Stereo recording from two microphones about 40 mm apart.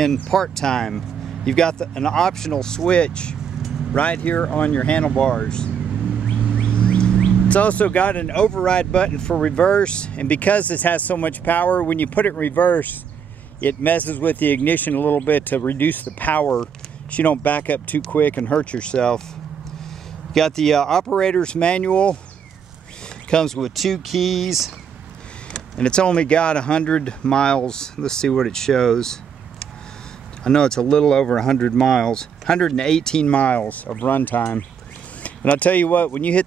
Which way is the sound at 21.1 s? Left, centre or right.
Left.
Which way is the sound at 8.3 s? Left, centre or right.
Left.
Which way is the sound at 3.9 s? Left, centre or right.
Left.